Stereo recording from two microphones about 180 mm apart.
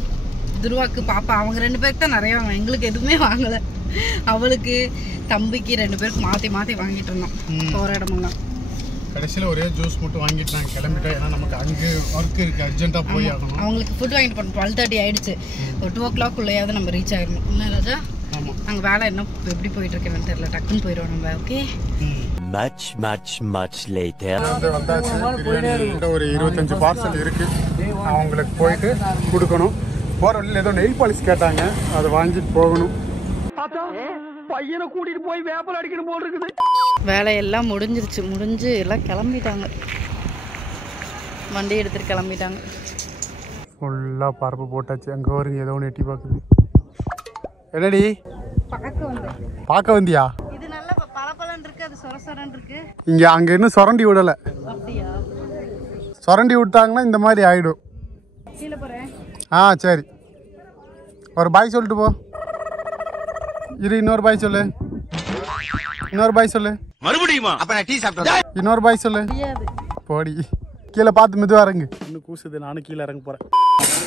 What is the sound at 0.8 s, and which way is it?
Speech, 10° left (ahead or behind).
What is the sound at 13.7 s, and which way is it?
Speech, 5° left (ahead or behind).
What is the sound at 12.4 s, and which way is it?
Speech, 30° right (ahead or behind).